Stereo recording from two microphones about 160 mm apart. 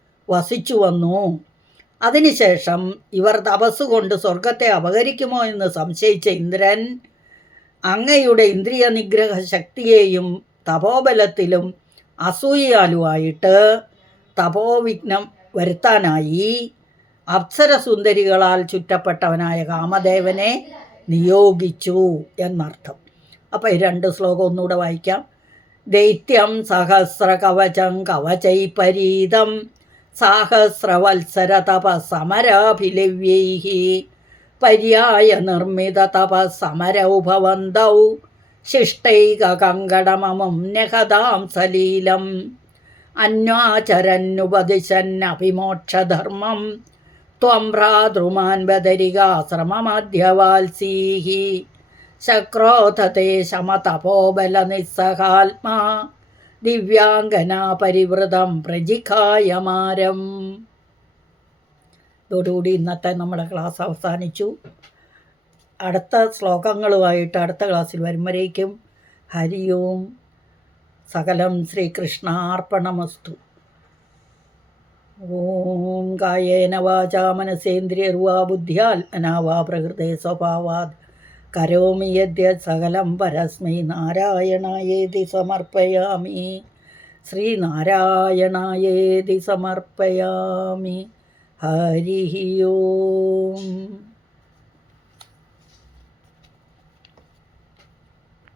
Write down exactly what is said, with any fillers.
വസിച്ചു വന്നു. അതിനുശേഷം ഇവർ തപസ്സുകൊണ്ട് സ്വർഗത്തെ അപഹരിക്കുമോ എന്ന് സംശയിച്ച ഇന്ദ്രൻ അങ്ങയുടെ ഇന്ദ്രിയ നിഗ്രഹ ശക്തിയെയും തപോബലത്തിലും അസൂയാലുമായിട്ട് തപോവിഘ്നം വരുത്താനായി അപ്സരസുന്ദരികളാൽ ചുറ്റപ്പെട്ടവനായ കാമദേവനെ നിയോഗിച്ചു എന്നർത്ഥം. അപ്പോൾ ഈ രണ്ട് ശ്ലോകം ഒന്നുകൂടെ വായിക്കാം. ദൈത്യം സഹസ്രകവചം കവചൈപരീതം സാഹസ്രവത്സര തപസമരാഭിലവ്യൈഃ പര്യായ നിർമ്മിത തപസമരൗഭവന്തൗ ശിഷ്ടൈകകങ്കടമമം ന്യഹതാം സലീലം അന്വാചരന്നുപദിശന്നഭിമോക്ഷധർമ്മം ത്വം ഭ്രാതൃമാൻ ബദരികാശ്രമമധ്യവാത്സീഃ ശക്രോധത്തെ ശമതപോബല നിസ്സഹാത്മാ ദിവ്യാംഗനാ പരിവൃതം പ്രജിഖായമാരം. ഇതോടുകൂടി ഇന്നത്തെ നമ്മുടെ ക്ലാസ് അവസാനിച്ചു. അടുത്ത ശ്ലോകങ്ങളുമായിട്ട് അടുത്ത ക്ലാസ്സിൽ വരും വരേക്കും ഹരി ഓം. സകലം ശ്രീകൃഷ്ണാർപ്പണമസ്തു. ഓം കായേന വാചാ മനസേന്ദ്രിയർവാ ബുദ്ധ്യാത്മനാ വാ പ്രകൃതേ സ്വഭാവാത് കരോമി യദ്യത് സകലം പരസ്മൈ നാരായണായേതി സമർപ്പയാമി. ശ്രീനാരായണായേതി സമർപ്പയാമി. ഹരി ഓം.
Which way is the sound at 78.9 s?
10° right (ahead or behind).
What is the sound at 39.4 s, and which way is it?
Speech, 15° right (ahead or behind).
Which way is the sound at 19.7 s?
15° right (ahead or behind).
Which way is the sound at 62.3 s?
15° right (ahead or behind).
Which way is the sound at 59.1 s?
15° right (ahead or behind).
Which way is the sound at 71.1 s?
10° right (ahead or behind).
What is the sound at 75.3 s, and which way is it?
Mantra, 10° right (ahead or behind).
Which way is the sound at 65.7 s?
15° right (ahead or behind).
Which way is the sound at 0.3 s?
20° right (ahead or behind).